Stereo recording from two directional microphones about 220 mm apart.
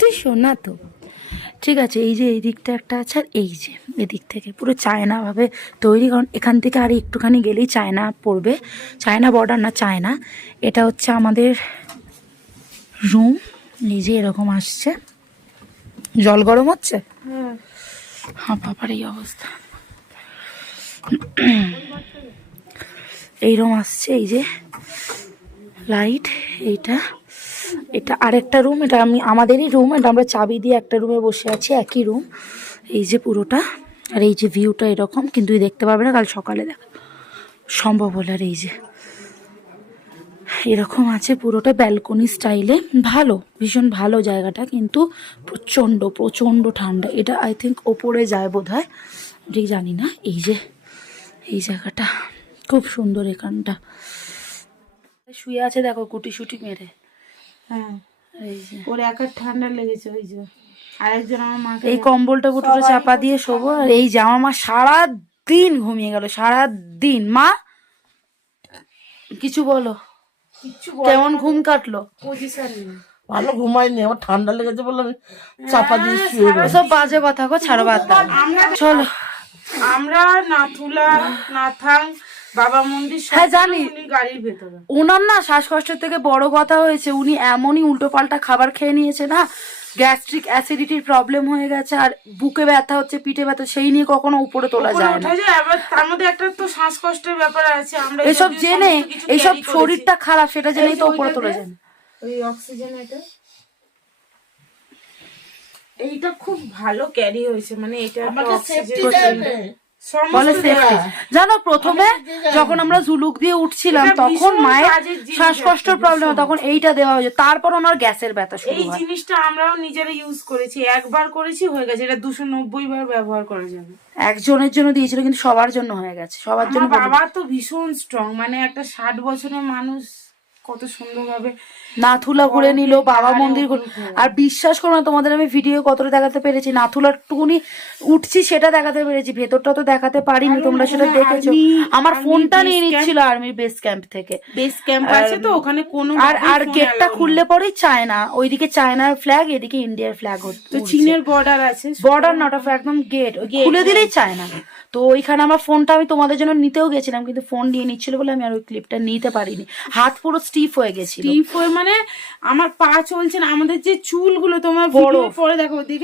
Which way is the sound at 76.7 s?
5° left (ahead or behind).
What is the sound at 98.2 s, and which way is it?
Speech, 10° left (ahead or behind).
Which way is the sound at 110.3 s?
10° left (ahead or behind).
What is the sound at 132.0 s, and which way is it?
Speech, 15° left (ahead or behind).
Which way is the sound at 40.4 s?
10° left (ahead or behind).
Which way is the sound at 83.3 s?
10° left (ahead or behind).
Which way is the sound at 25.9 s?
10° left (ahead or behind).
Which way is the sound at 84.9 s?
10° left (ahead or behind).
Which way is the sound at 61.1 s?
30° right (ahead or behind).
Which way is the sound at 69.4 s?
Centre (ahead or behind).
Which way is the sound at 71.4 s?
Centre (ahead or behind).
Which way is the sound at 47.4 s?
20° left (ahead or behind).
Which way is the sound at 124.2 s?
15° left (ahead or behind).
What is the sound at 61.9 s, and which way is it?
Speech, 10° left (ahead or behind).